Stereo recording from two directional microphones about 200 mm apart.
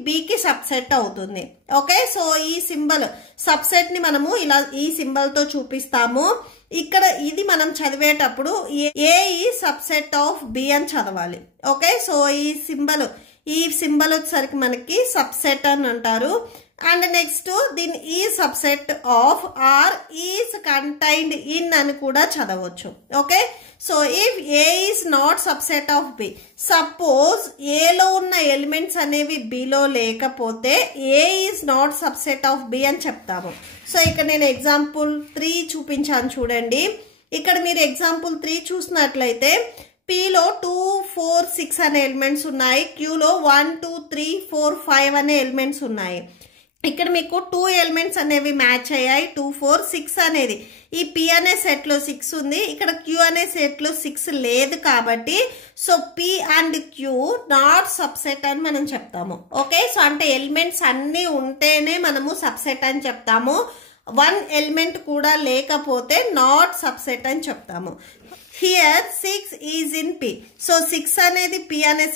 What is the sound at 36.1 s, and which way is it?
A woman's voice, 30° left (ahead or behind).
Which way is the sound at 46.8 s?
40° left (ahead or behind).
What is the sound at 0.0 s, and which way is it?
A woman's voice, 30° left (ahead or behind).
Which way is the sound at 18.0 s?
30° left (ahead or behind).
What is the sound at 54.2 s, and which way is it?
A woman's voice, 35° left (ahead or behind).